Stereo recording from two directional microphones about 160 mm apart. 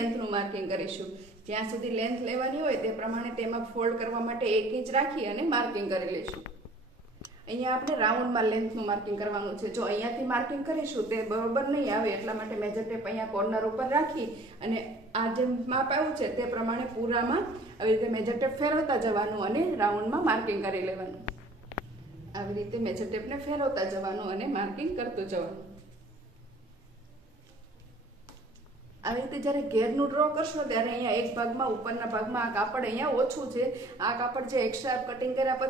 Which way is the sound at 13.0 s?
10° right (ahead or behind).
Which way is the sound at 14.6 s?
35° right (ahead or behind).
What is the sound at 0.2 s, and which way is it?
A woman's voice, 35° right (ahead or behind).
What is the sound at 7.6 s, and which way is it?
A woman's voice, 25° right (ahead or behind).